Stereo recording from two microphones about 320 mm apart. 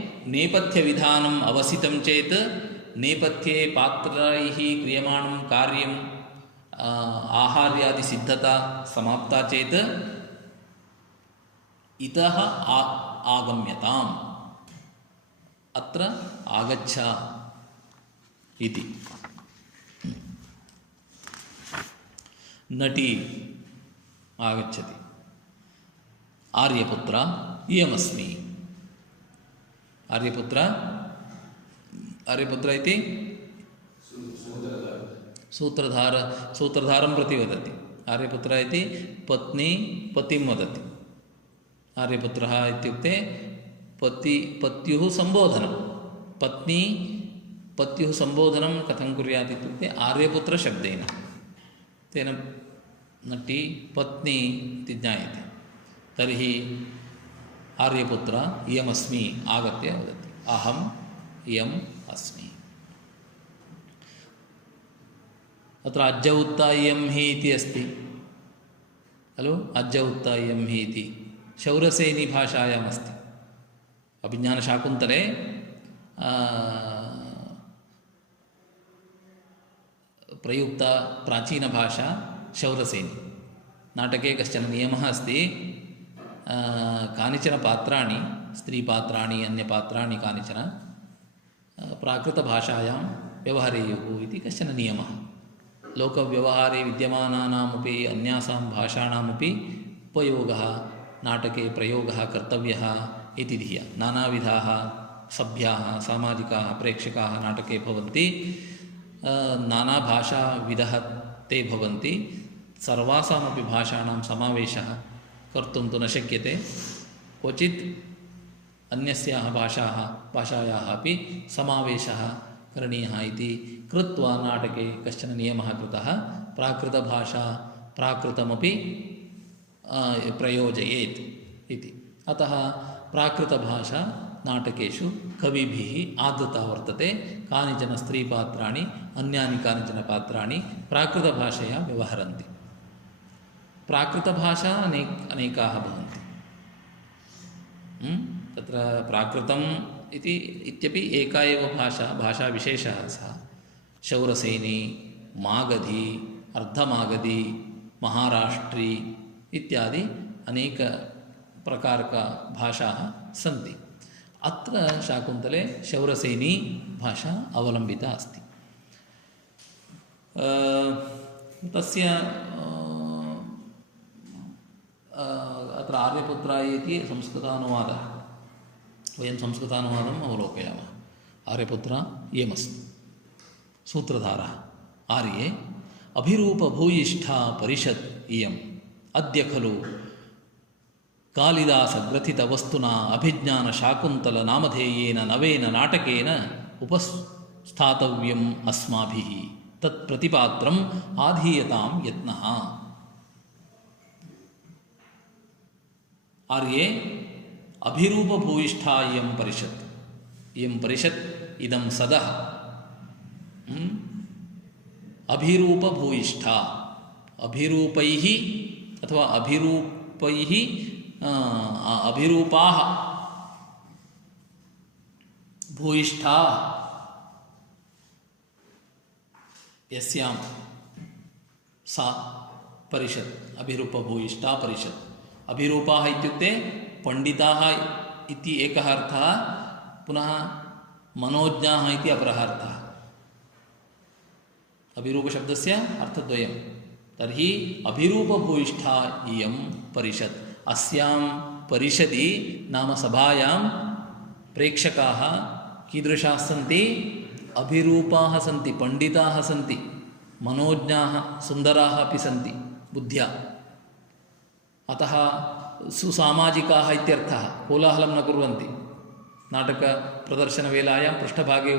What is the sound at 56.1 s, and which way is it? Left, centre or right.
A man's voice, right.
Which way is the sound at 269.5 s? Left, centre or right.
Right.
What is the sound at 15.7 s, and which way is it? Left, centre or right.
A man's voice, right.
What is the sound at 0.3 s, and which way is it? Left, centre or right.
Mantra, right.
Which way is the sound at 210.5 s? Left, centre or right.
Right.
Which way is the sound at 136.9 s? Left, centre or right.
Right.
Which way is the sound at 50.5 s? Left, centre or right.
Right.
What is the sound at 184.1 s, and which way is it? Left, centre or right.
A man's voice, right.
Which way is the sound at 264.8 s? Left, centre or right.
Right.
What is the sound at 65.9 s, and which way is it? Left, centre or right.
A man's voice, right.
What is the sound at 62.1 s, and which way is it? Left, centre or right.
Speech, right.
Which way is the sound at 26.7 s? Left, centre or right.
Right.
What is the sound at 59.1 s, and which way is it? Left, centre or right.
A man's voice, right.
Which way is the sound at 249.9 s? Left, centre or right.
Right.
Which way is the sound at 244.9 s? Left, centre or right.
Right.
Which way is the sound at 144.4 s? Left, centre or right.
Right.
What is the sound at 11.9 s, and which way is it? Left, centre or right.
Mantra, right.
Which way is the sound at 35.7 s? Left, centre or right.
Right.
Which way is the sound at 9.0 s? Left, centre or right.
Right.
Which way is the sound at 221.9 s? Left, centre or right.
Right.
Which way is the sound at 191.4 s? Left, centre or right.
Right.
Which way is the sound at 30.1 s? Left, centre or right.
Right.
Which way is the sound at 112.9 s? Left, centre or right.
Right.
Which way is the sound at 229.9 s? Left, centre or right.
Right.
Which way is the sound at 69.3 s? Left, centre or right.
Right.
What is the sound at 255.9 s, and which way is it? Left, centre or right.
A man's voice, right.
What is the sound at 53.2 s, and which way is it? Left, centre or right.
A man's voice, right.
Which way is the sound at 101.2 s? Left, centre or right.
Right.